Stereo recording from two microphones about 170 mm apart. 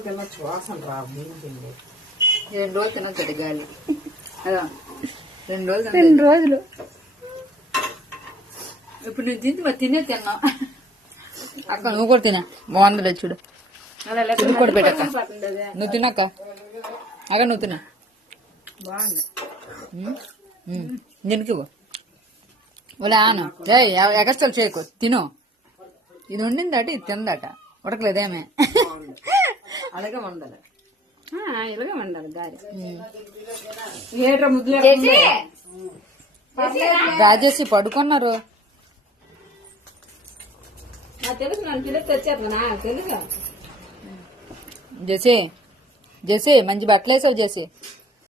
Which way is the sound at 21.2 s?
40° right (ahead or behind).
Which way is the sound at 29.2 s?
15° right (ahead or behind).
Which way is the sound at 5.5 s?
10° right (ahead or behind).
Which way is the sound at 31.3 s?
20° right (ahead or behind).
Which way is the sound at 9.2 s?
10° right (ahead or behind).